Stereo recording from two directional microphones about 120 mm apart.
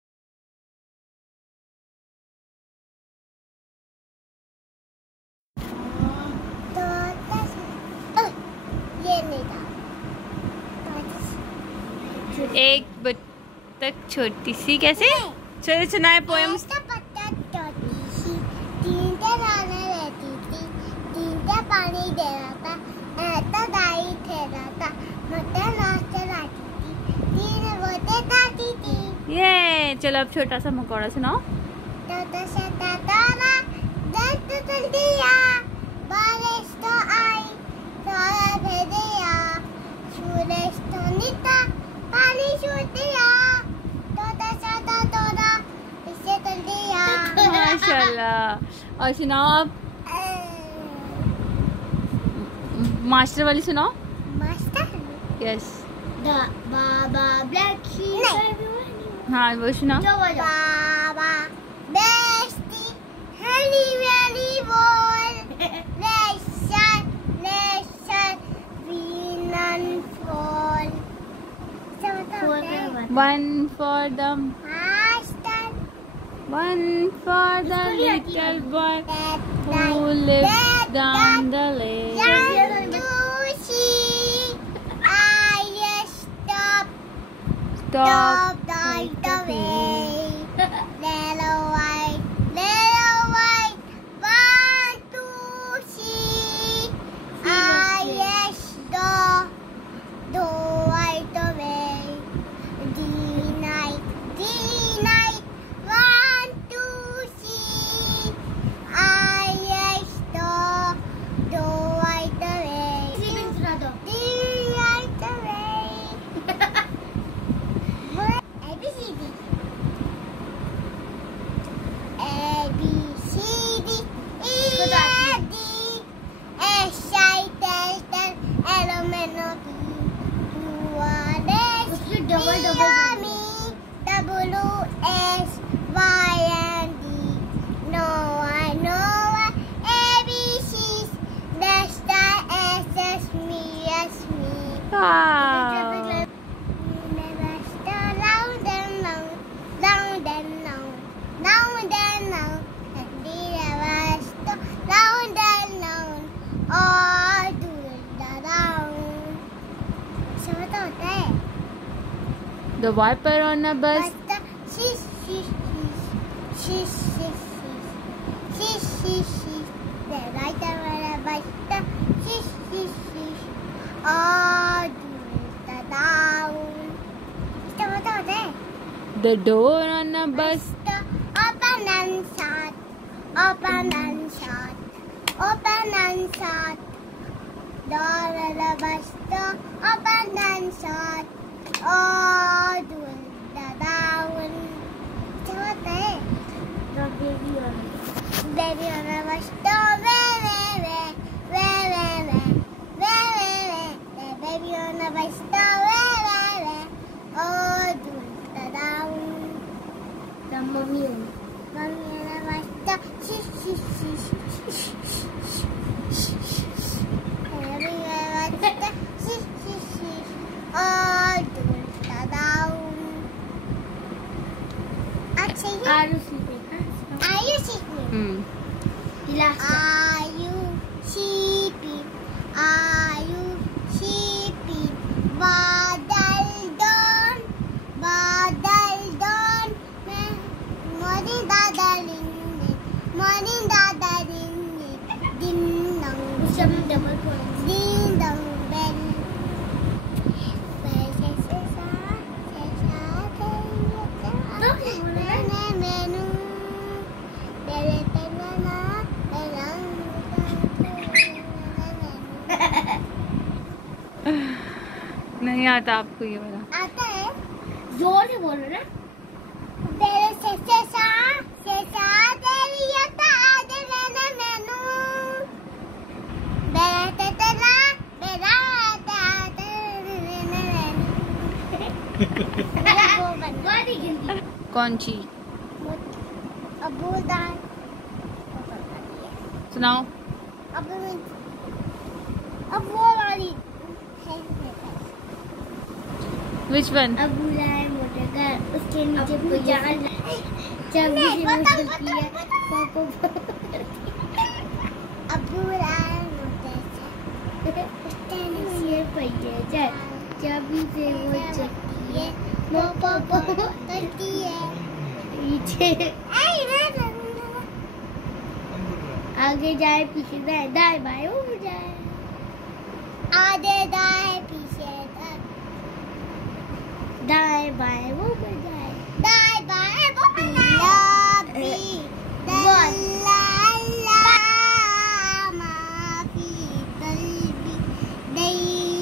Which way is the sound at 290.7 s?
30° right (ahead or behind).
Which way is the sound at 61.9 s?
30° right (ahead or behind).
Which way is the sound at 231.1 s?
45° right (ahead or behind).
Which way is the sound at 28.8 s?
10° right (ahead or behind).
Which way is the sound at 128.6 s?
10° right (ahead or behind).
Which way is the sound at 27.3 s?
20° right (ahead or behind).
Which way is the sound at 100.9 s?
10° right (ahead or behind).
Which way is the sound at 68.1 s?
15° right (ahead or behind).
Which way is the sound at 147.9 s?
15° right (ahead or behind).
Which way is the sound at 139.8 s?
Centre (ahead or behind).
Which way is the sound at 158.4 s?
30° right (ahead or behind).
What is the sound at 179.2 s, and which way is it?
Speech, 50° right (ahead or behind).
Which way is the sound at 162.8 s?
40° right (ahead or behind).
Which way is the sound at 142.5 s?
25° right (ahead or behind).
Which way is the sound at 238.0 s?
30° right (ahead or behind).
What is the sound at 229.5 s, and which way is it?
Child singing, 40° right (ahead or behind).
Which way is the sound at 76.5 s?
20° right (ahead or behind).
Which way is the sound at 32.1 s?
20° right (ahead or behind).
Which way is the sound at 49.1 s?
50° right (ahead or behind).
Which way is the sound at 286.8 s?
20° right (ahead or behind).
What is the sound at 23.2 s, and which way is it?
Child singing, 20° right (ahead or behind).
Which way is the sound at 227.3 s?
45° right (ahead or behind).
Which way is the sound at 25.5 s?
25° right (ahead or behind).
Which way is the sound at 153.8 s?
15° right (ahead or behind).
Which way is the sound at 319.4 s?
90° left.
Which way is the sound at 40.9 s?
35° right (ahead or behind).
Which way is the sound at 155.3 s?
15° right (ahead or behind).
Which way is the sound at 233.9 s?
55° right (ahead or behind).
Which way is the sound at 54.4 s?
20° right (ahead or behind).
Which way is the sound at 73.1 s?
25° right (ahead or behind).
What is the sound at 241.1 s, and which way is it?
Child singing, 25° right (ahead or behind).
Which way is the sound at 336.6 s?
90° right.